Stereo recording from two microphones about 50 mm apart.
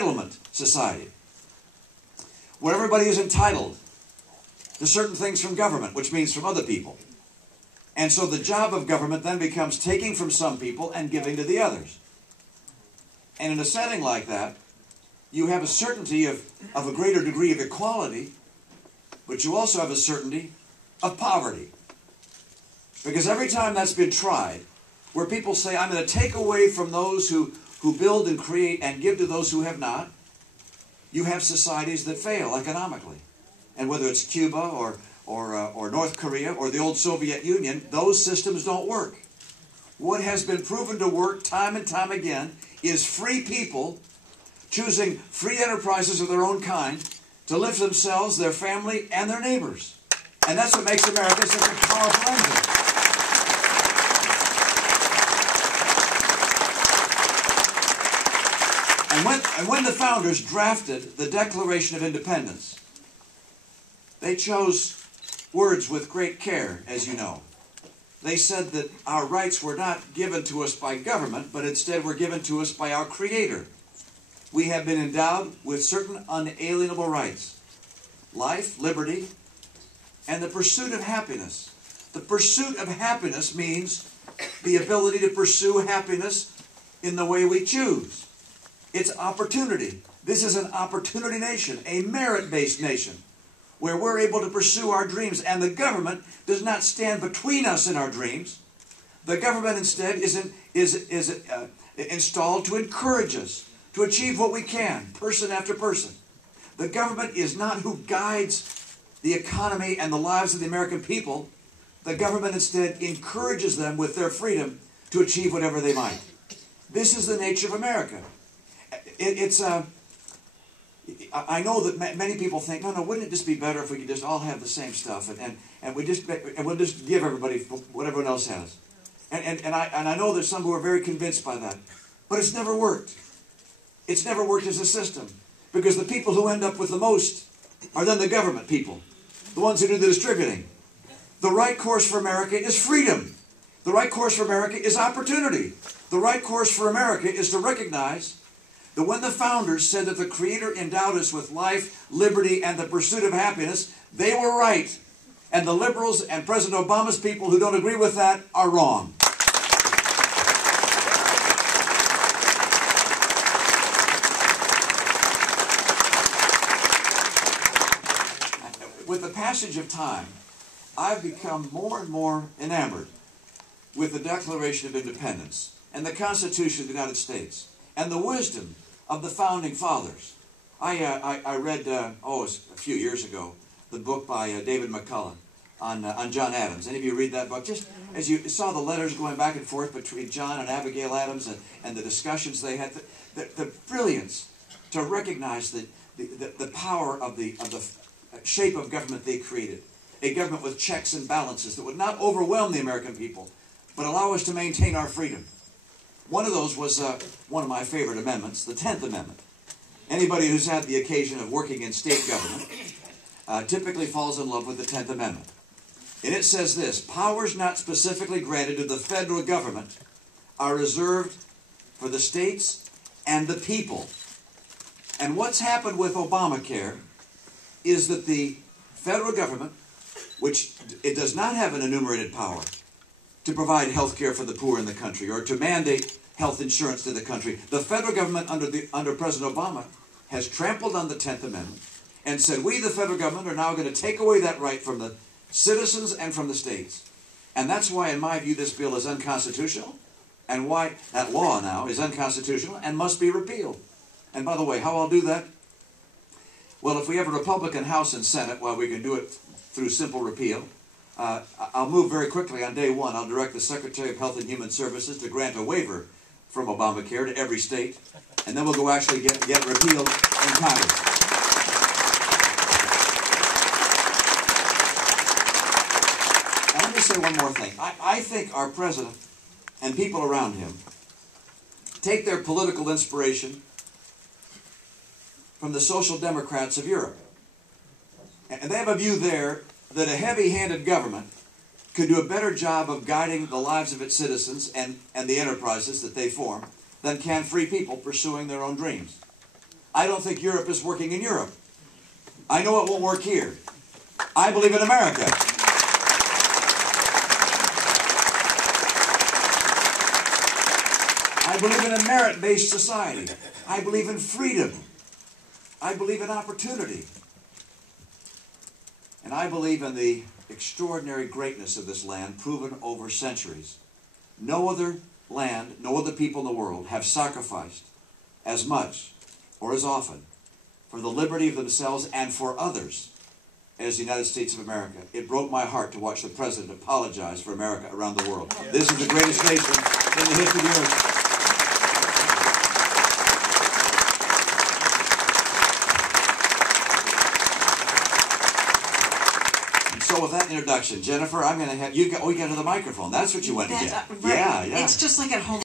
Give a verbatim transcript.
entitlement society, where everybody is entitled to certain things from government, which means from other people. And so the job of government then becomes taking from some people and giving to the others. And in a setting like that, you have a certainty of, of a greater degree of equality, but you also have a certainty of poverty. Because every time that's been tried, where people say, I'm going to take away from those who, who build and create and give to those who have not, you have societies that fail economically. And whether it's Cuba or, or, uh, or North Korea or the old Soviet Union, those systems don't work. What has been proven to work time and time again is free people choosing free enterprises of their own kind to lift themselves, their family, and their neighbors. And that's what makes America such a powerful engine. And when, and when the founders drafted the Declaration of Independence, they chose words with great care, as you know. They said that our rights were not given to us by government, but instead were given to us by our Creator. We have been endowed with certain unalienable rights: life, liberty, and the pursuit of happiness. The pursuit of happiness means the ability to pursue happiness in the way we choose. It's opportunity. This is an opportunity nation, a merit-based nation, where we're able to pursue our dreams, and the government does not stand between us and our dreams. The government instead is, in, is, is uh, installed to encourage us to achieve what we can, person after person. The government is not who guides the economy and the lives of the American people. The government instead encourages them with their freedom to achieve whatever they might. This is the nature of America. It, it's uh, I know that many people think, no, no, wouldn't it just be better if we could just all have the same stuff and, and, and, we just, and we'll just give everybody what everyone else has. And, and, and, I, and I know there's some who are very convinced by that. But it's never worked. It's never worked as a system. Because the people who end up with the most are then the government people. The ones who do the distributing. The right course for America is freedom. The right course for America is opportunity. The right course for America is to recognize that when the founders said that the Creator endowed us with life, liberty, and the pursuit of happiness, they were right. And the liberals and President Obama's people who don't agree with that are wrong. With the passage of time, I've become more and more enamored with the Declaration of Independence and the Constitution of the United States and the wisdom of the Founding Fathers. I, uh, I, I read, uh, oh, it was a few years ago, the book by uh, David McCullough, on uh, on John Adams. Any of you read that book? Just as you saw the letters going back and forth between John and Abigail Adams and, and the discussions they had, the, the, the brilliance to recognize the, the, the, the power of the, of the shape of government they created. A government with checks and balances that would not overwhelm the American people, but allow us to maintain our freedom. One of those was uh, one of my favorite amendments, the tenth Amendment. Anybody who's had the occasion of working in state government uh, typically falls in love with the tenth Amendment. And it says this: powers not specifically granted to the federal government are reserved for the states and the people. And what's happened with Obamacare is that the federal government, which it does not have an enumerated power to provide health care for the poor in the country or to mandate health insurance to the country, the federal government under, the, under President Obama has trampled on the tenth Amendment and said, we, the federal government, are now going to take away that right from the citizens and from the states. And that's why, in my view, this bill is unconstitutional, and why that law now is unconstitutional and must be repealed. And by the way, how I'll do that? Well, if we have a Republican House and Senate, well, we can do it through simple repeal. Uh, I'll move very quickly on day one. I'll direct the Secretary of Health and Human Services to grant a waiver from Obamacare to every state, and then we'll go actually get, get repealed in Congress. Say one more thing. I, I think our president and people around him take their political inspiration from the Social Democrats of Europe. And they have a view there that a heavy-handed government could do a better job of guiding the lives of its citizens and, and the enterprises that they form than can free people pursuing their own dreams. I don't think Europe is working in Europe. I know it won't work here. I believe in America. I believe in a merit-based society. I believe in freedom. I believe in opportunity. And I believe in the extraordinary greatness of this land proven over centuries. No other land, no other people in the world have sacrificed as much or as often for the liberty of themselves and for others as the United States of America. It broke my heart to watch the President apologize for America around the world. This is the greatest nation in the history of the earth. So with that introduction, Jennifer, I'm going to have you go. Oh, you got to the microphone. That's what you went to get. Uh, right. Yeah, yeah. It's just like at home.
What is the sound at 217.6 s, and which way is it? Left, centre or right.
Speech, centre.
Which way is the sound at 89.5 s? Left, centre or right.
Centre.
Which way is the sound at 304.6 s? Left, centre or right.
Centre.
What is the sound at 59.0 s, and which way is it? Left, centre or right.
A man's voice, centre.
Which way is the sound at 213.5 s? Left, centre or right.
Centre.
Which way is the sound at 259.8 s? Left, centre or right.
Centre.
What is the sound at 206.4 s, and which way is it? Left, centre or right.
A man's voice, centre.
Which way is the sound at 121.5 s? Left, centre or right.
Centre.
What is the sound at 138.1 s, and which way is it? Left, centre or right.
A man's voice, centre.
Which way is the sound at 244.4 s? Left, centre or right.
Centre.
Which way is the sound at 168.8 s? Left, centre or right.
Centre.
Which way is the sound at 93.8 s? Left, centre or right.
Centre.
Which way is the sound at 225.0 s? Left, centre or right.
Right.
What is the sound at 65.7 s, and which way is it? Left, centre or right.
Speech, centre.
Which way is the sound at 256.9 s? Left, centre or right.
Centre.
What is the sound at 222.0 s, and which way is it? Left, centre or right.
Speech, centre.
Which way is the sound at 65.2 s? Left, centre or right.
Right.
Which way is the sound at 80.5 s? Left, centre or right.
Centre.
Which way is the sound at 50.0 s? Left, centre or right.
Right.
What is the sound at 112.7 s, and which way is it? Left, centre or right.
Speech, centre.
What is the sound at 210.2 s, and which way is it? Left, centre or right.
A man's voice, centre.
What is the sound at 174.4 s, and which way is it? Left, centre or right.
A man's voice, centre.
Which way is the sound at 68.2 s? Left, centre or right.
Centre.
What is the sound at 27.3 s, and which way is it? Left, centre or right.
A man's voice, centre.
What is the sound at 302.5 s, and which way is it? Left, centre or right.
Speech, centre.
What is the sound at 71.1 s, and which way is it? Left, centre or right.
Speech, centre.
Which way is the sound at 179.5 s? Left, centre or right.
Centre.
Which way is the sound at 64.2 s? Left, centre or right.
Centre.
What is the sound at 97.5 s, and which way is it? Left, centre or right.
Speech, centre.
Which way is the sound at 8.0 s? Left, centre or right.
Centre.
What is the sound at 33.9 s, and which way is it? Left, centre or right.
A man's voice, centre.